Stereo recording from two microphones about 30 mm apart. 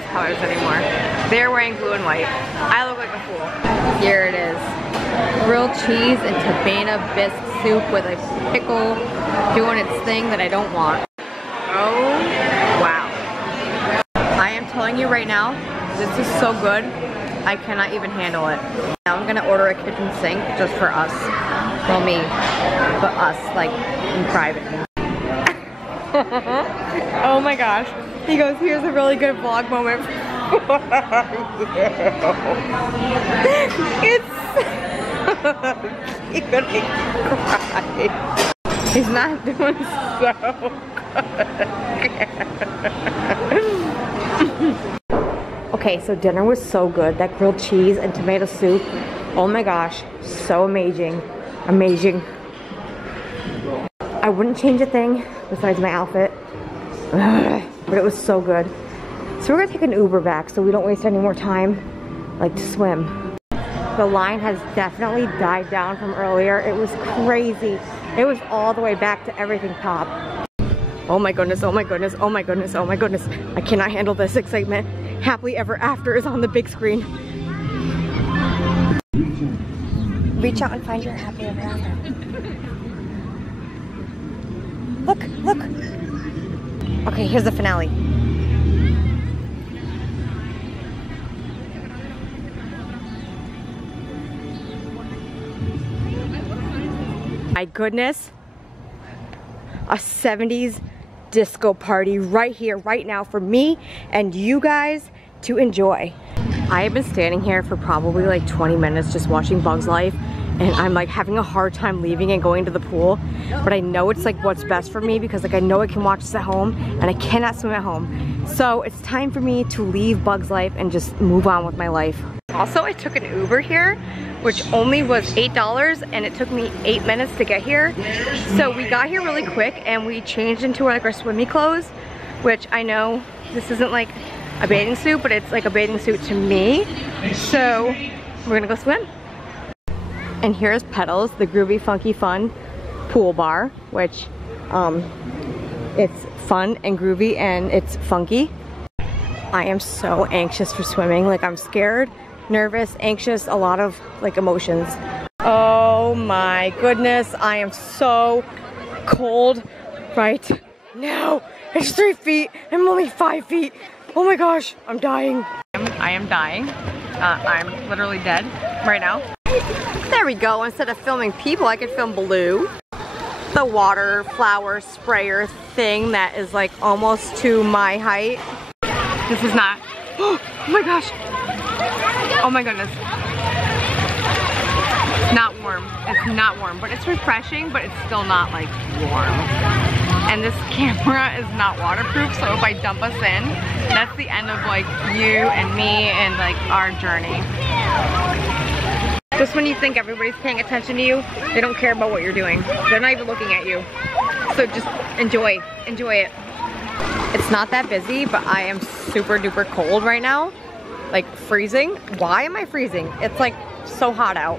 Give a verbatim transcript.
colors anymore. They're wearing blue and white. I look like a fool. Here it is. Grilled cheese and cabana bisque soup with a pickle doing its thing that I don't want. Oh, wow. I am telling you right now, this is so good. I cannot even handle it. Now I'm gonna order a kitchen sink just for us. Well, me, but us, like, in private. Oh my gosh. He goes, here's a really good vlog moment for you. It's you're gonna make me cry. He's not doing so good. Okay, so dinner was so good. That grilled cheese and tomato soup. Oh my gosh, so amazing. Amazing. I wouldn't change a thing besides my outfit. Ugh, but it was so good. So we're gonna take an Uber back so we don't waste any more time, like, to swim. The line has definitely died down from earlier. It was crazy. It was all the way back to Everything Pop. Oh my goodness, oh my goodness, oh my goodness, oh my goodness. I cannot handle this excitement. Happily Ever After is on the big screen. Reach out and find your happy ever after. Look, look. Okay, here's the finale. My goodness. A seventies disco party right here, right now for me and you guys to enjoy. I have been standing here for probably like twenty minutes just watching Bugs Life, and I'm like having a hard time leaving and going to the pool, but I know it's like what's best for me because like I know I can watch this at home and I cannot swim at home. So it's time for me to leave Bugs Life and just move on with my life. Also, I took an Uber here, which only was eight dollars, and it took me eight minutes to get here. So we got here really quick and we changed into like our swimmy clothes, which I know this isn't like a bathing suit, but it's like a bathing suit to me. So we're gonna go swim. And here's Petals, the Groovy Funky Fun pool bar, which um, it's fun and groovy and it's funky. I am so anxious for swimming. Like, I'm scared, nervous, anxious, a lot of like emotions. Oh my goodness, I am so cold right now. It's three feet, I'm only five feet. Oh my gosh, I'm dying. I am dying. Uh, I'm literally dead right now. There we go. Instead of filming people, I could film Blue, the water flower sprayer thing that is like almost to my height. This is not. Oh my gosh. Oh my goodness. It's not warm. It's not warm, but it's refreshing, but it's still not like warm. And this camera is not waterproof, so if I dump us in, that's the end of like you and me and like our journey. Just when you think everybody's paying attention to you, they don't care about what you're doing. They're not even looking at you. So just enjoy, enjoy it. It's not that busy, but I am super duper cold right now. Like freezing. Why am I freezing? It's like so hot out.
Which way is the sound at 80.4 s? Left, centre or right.
Centre.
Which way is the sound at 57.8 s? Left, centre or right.
Centre.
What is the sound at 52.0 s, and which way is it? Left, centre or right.
A woman's voice, centre.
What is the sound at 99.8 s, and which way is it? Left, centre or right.
A woman's voice, right.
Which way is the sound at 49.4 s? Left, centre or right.
Centre.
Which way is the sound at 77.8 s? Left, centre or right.
Right.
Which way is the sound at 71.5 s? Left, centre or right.
Right.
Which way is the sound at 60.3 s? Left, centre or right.
Left.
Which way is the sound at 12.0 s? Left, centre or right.
Centre.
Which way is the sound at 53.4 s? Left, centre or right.
Centre.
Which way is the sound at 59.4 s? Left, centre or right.
Left.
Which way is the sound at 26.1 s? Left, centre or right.
Centre.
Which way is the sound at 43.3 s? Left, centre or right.
Centre.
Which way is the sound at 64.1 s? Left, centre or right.
Centre.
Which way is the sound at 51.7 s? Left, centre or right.
Centre.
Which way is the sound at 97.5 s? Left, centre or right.
Centre.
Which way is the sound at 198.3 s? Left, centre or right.
Left.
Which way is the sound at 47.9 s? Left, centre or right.
Left.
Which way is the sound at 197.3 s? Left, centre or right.
Left.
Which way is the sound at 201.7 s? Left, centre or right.
Right.